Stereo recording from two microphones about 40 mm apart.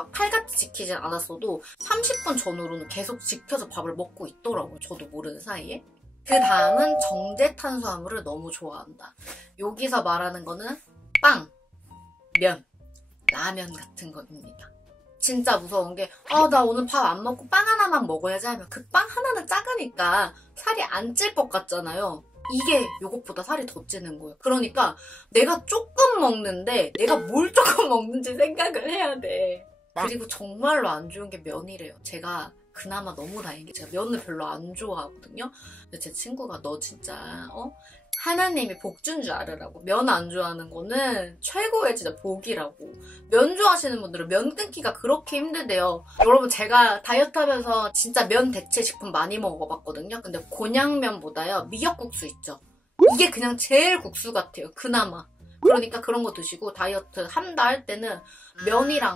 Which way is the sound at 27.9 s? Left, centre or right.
Left.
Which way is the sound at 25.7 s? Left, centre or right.
Left.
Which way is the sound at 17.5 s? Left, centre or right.
Left.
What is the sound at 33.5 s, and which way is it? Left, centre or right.
Speech, left.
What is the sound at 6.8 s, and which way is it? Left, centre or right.
Speech, left.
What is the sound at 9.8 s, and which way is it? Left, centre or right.
Speech, left.